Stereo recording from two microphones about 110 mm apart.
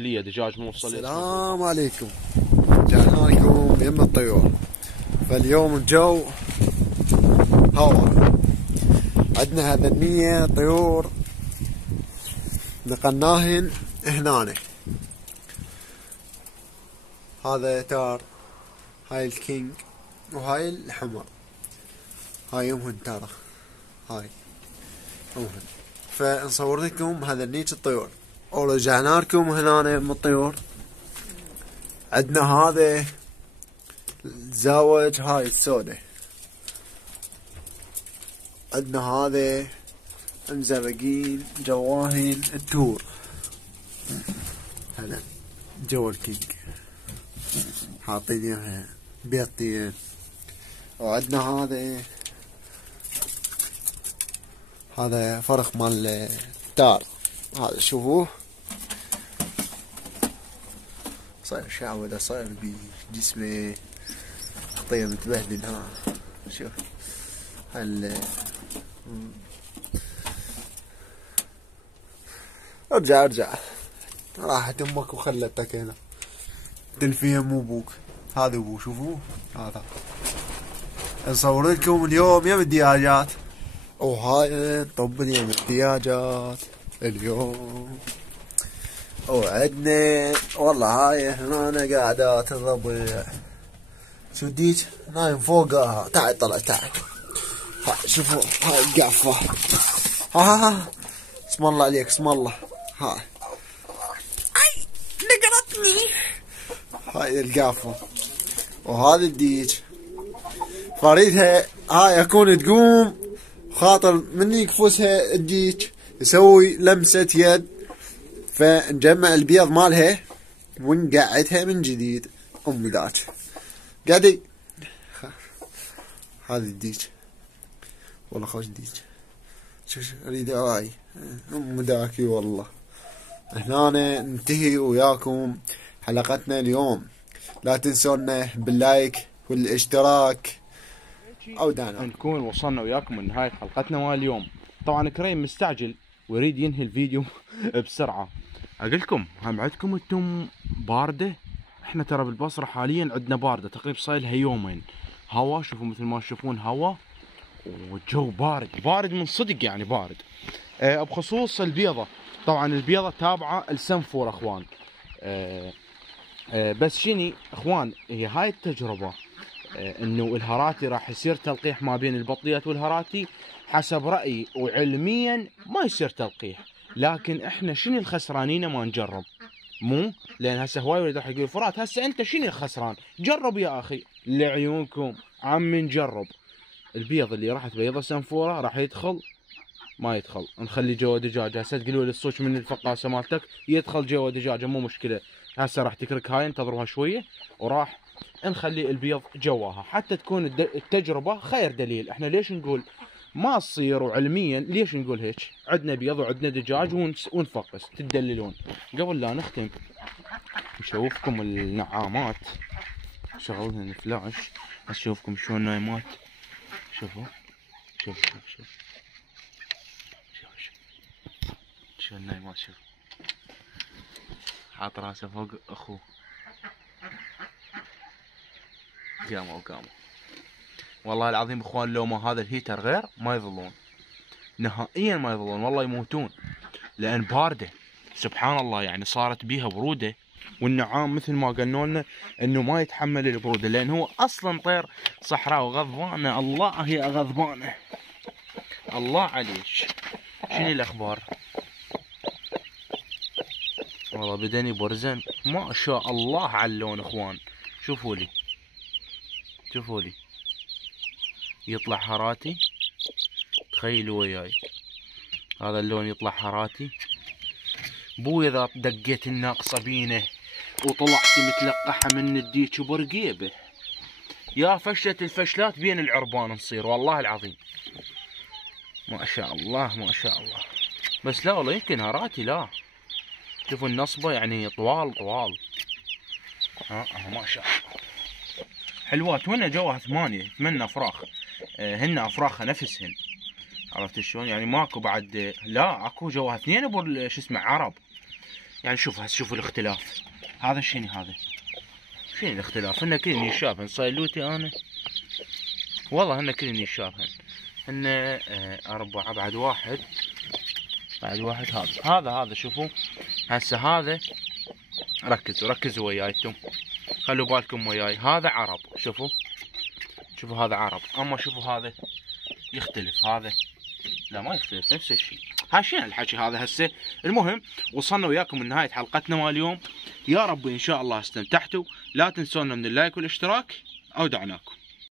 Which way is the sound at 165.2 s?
45° left (ahead or behind).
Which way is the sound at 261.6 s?
25° left (ahead or behind).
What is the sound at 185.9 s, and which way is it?
Speech, 45° left (ahead or behind).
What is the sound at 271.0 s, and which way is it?
Speech, centre (ahead or behind).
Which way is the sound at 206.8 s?
45° left (ahead or behind).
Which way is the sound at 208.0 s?
55° left (ahead or behind).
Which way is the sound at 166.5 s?
30° left (ahead or behind).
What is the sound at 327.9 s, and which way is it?
Speech, 10° left (ahead or behind).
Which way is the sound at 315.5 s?
10° left (ahead or behind).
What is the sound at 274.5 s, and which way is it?
Speech, 35° left (ahead or behind).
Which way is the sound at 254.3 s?
40° left (ahead or behind).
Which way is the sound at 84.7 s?
15° right (ahead or behind).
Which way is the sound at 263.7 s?
25° left (ahead or behind).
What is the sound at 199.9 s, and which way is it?
Speech, 35° left (ahead or behind).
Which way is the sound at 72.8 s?
25° right (ahead or behind).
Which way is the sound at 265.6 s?
30° left (ahead or behind).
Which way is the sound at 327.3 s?
25° left (ahead or behind).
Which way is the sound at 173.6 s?
40° left (ahead or behind).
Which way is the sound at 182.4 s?
40° left (ahead or behind).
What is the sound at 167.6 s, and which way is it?
Speech, 35° left (ahead or behind).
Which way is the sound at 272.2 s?
40° left (ahead or behind).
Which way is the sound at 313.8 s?
40° left (ahead or behind).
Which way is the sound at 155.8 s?
25° left (ahead or behind).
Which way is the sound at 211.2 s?
45° left (ahead or behind).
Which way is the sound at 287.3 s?
20° left (ahead or behind).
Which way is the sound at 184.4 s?
65° left (ahead or behind).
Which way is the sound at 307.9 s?
40° left (ahead or behind).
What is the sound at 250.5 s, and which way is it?
Speech, 30° left (ahead or behind).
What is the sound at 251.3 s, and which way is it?
Chicken, 30° left (ahead or behind).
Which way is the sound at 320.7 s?
40° left (ahead or behind).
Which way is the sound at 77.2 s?
Centre (ahead or behind).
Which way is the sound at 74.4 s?
35° right (ahead or behind).